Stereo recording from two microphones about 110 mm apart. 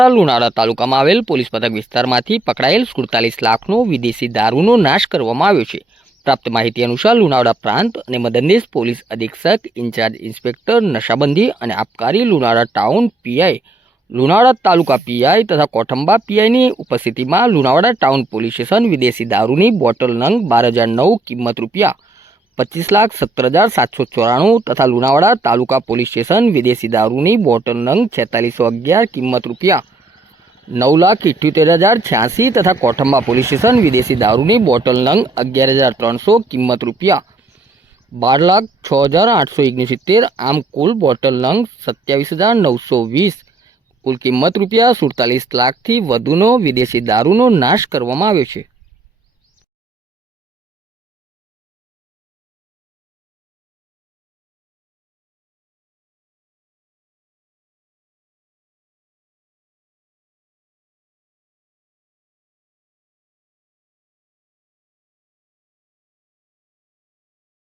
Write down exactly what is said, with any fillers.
લુણાવાડા તાલુકામાં આવેલ પોલીસ મથક વિસ્તારમાંથી પકડાયેલ સુડતાલીસ લાખનો વિદેશી દારૂનો નાશ કરવામાં આવ્યો છે। પ્રાપ્ત માહિતી અનુસાર લુણાવાડા પ્રાંત અને મદદનીશ પોલીસ અધિક્ષક ઇન્ચાર્જ ઇન્સ્પેક્ટર નશાબંધી અને આબકારી લુણાવાડા ટાઉન પીઆઈ, લુણાવાડા તાલુકા પીઆઈ તથા કોઠંબા પીઆઈની ઉપસ્થિતિમાં લુણાવાડા ટાઉન પોલીસ સ્ટેશન વિદેશી દારૂની બોટલ નંગ બાર હજાર નવ કિંમત રૂપિયા પચીસ લાખ સત્તર હજાર સાતસો ચોરાણું તથા લુણાવાડા તાલુકા પોલીસ સ્ટેશન વિદેશી દારૂની બોટલ નંગ છેતાલીસો અગિયાર કિંમત રૂપિયા નવ લાખ ઇઠ્યોતેર હજાર છ્યાસી તથા કોઠંબા પોલીસ સ્ટેશન વિદેશી દારૂની બોટલ નંગ અગિયાર હજાર ત્રણસો કિંમત રૂપિયા બાર લાખ છ હજાર આઠસો ઓગણસિત્તેર આમ કુલ બોટલ નંગ સત્યાવીસ હજાર નવસો વીસ કુલ કિંમત રૂપિયા સુડતાલીસ લાખથી વધુનો વિદેશી દારૂનો નાશ કરવામાં આવ્યો છે।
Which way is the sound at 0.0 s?
Centre (ahead or behind).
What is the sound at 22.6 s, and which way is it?
Speech, 25° right (ahead or behind).